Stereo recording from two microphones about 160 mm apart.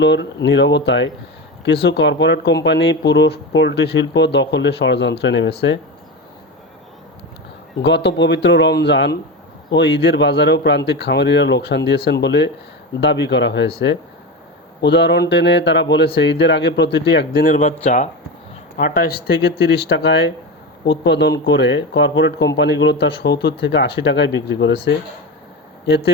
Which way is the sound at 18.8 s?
70° left (ahead or behind).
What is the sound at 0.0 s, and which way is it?
A man's voice, 90° left.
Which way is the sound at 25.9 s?
90° left.